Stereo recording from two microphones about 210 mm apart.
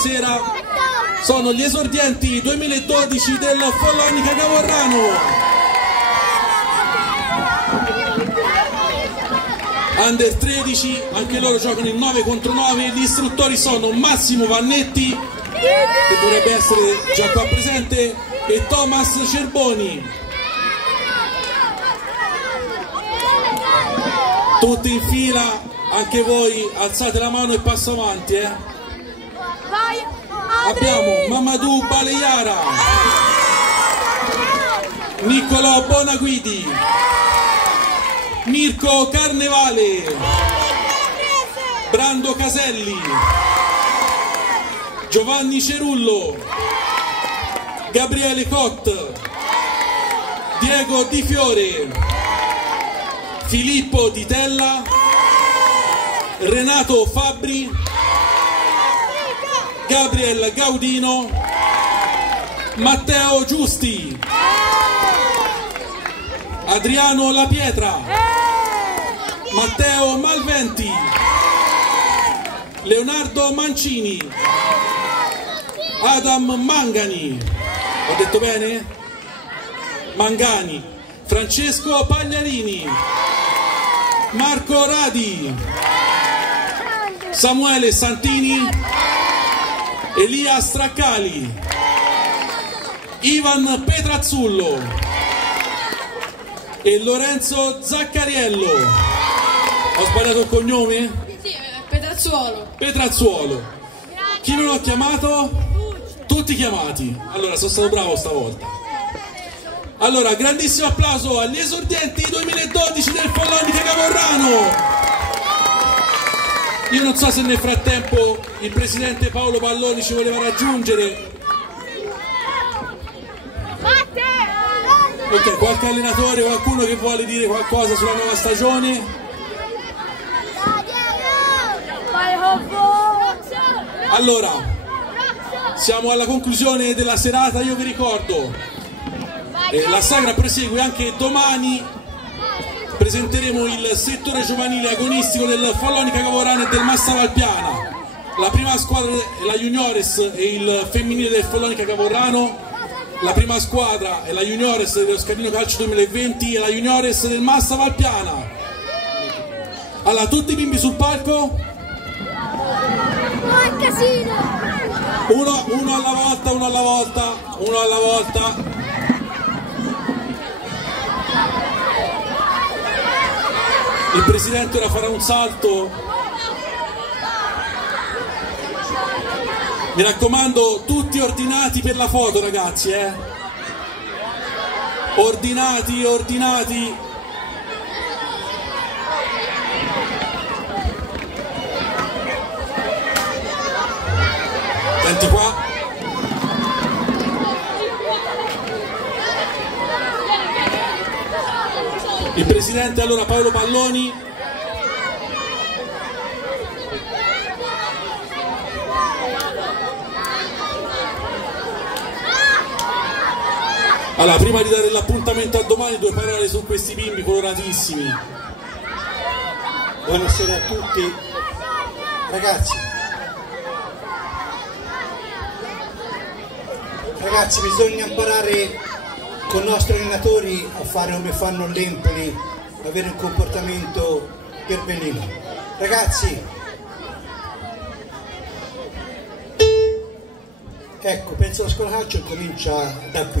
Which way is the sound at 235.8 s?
35° left (ahead or behind).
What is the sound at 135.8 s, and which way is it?
A man's voice, 40° left (ahead or behind).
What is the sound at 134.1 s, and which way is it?
Speech, 40° left (ahead or behind).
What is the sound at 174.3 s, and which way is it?
A man's voice, 40° left (ahead or behind).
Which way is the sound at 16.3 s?
40° left (ahead or behind).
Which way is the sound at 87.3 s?
40° left (ahead or behind).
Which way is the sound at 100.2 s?
40° left (ahead or behind).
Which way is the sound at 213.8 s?
40° left (ahead or behind).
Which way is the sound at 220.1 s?
40° left (ahead or behind).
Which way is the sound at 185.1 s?
40° left (ahead or behind).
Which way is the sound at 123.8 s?
30° right (ahead or behind).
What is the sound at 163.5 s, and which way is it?
Chatter, 40° left (ahead or behind).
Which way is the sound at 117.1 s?
40° left (ahead or behind).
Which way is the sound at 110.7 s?
40° left (ahead or behind).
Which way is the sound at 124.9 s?
35° left (ahead or behind).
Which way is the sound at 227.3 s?
35° left (ahead or behind).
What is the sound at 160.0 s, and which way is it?
A man's voice, 40° left (ahead or behind).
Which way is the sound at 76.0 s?
40° left (ahead or behind).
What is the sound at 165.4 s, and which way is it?
A man's voice, 40° left (ahead or behind).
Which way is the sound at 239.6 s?
40° left (ahead or behind).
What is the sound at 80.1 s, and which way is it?
A man's voice, 40° left (ahead or behind).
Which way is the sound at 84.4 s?
40° left (ahead or behind).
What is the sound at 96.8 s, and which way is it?
A man's voice, 40° left (ahead or behind).